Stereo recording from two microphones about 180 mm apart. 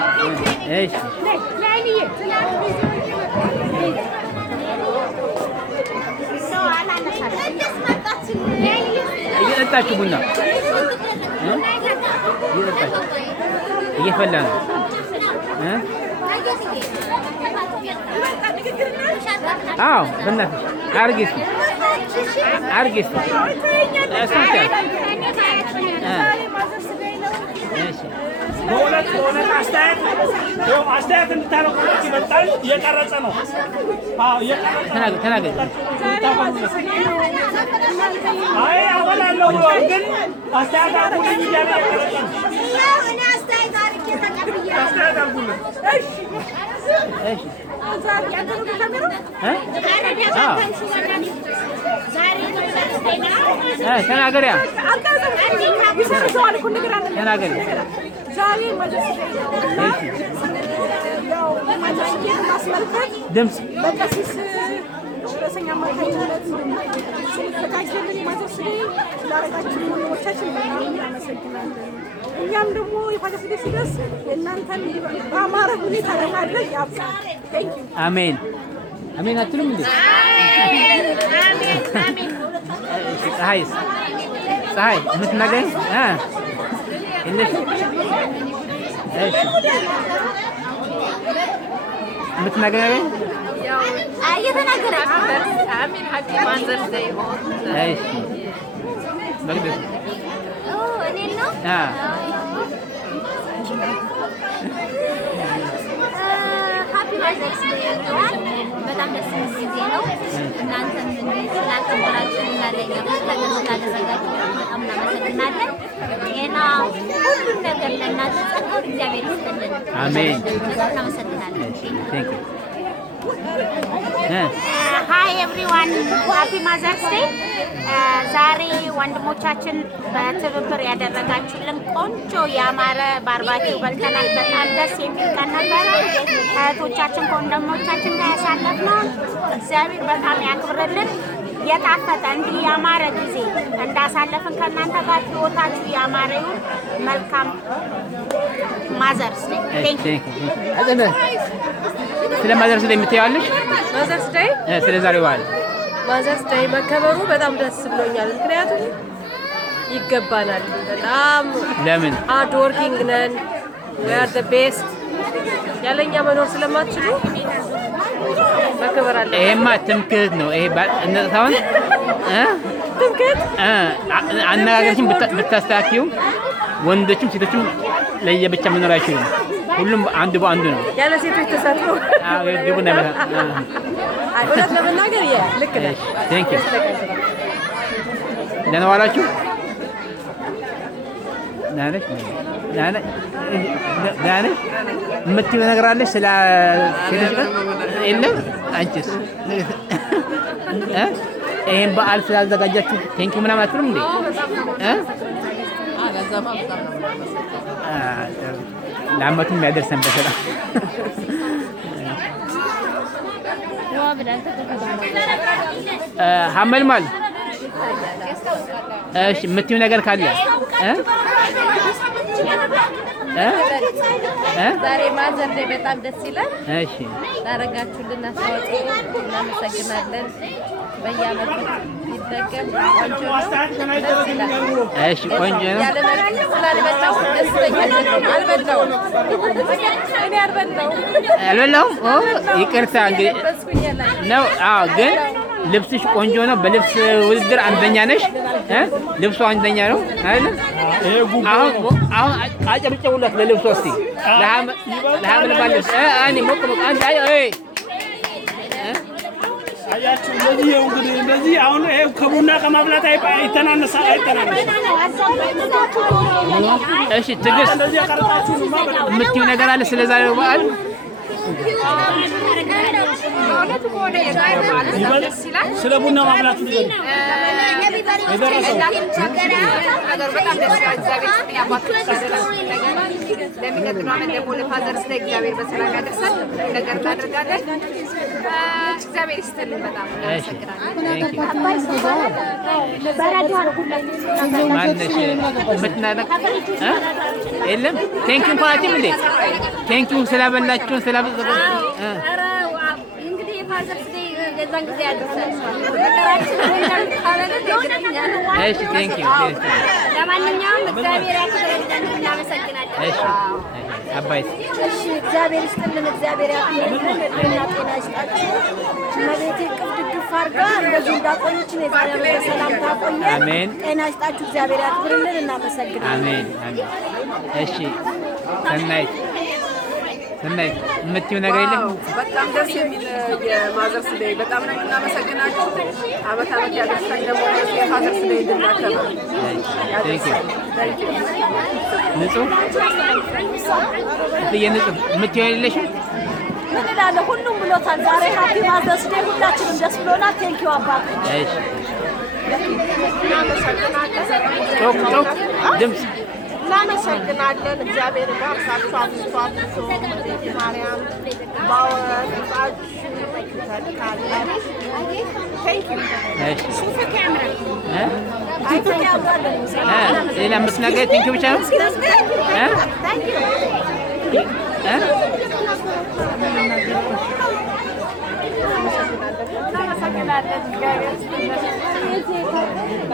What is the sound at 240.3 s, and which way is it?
Speech, 5° right (ahead or behind).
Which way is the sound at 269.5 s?
Centre (ahead or behind).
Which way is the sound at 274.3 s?
55° right (ahead or behind).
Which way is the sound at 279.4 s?
60° right (ahead or behind).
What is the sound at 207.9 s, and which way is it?
Speech, 10° left (ahead or behind).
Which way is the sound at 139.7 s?
5° right (ahead or behind).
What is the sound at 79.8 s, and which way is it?
Speech, 50° left (ahead or behind).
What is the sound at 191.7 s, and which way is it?
Speech, 10° left (ahead or behind).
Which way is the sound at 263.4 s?
45° left (ahead or behind).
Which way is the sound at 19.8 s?
15° left (ahead or behind).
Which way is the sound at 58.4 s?
15° right (ahead or behind).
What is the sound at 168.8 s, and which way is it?
Chatter, 10° right (ahead or behind).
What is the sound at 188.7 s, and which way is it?
Speech, 5° left (ahead or behind).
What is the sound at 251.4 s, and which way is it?
Speech, 5° left (ahead or behind).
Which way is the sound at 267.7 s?
20° left (ahead or behind).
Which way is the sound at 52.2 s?
40° left (ahead or behind).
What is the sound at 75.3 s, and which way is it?
Speech, 20° right (ahead or behind).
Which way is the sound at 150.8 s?
20° left (ahead or behind).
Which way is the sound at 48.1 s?
20° right (ahead or behind).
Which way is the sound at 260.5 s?
55° left (ahead or behind).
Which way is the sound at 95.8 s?
Centre (ahead or behind).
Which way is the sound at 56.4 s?
10° right (ahead or behind).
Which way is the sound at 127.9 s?
5° right (ahead or behind).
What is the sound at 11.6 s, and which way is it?
Chatter, 45° left (ahead or behind).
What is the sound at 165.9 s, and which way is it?
Speech, 5° right (ahead or behind).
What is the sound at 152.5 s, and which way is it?
Speech, 5° left (ahead or behind).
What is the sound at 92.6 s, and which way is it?
A woman's voice, 10° left (ahead or behind).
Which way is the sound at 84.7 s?
10° left (ahead or behind).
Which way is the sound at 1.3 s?
60° right (ahead or behind).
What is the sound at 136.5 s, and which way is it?
Speech, 10° right (ahead or behind).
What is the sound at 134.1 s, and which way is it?
A child's voice, 50° left (ahead or behind).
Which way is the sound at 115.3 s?
5° left (ahead or behind).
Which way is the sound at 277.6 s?
65° right (ahead or behind).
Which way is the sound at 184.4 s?
20° right (ahead or behind).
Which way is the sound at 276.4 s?
30° right (ahead or behind).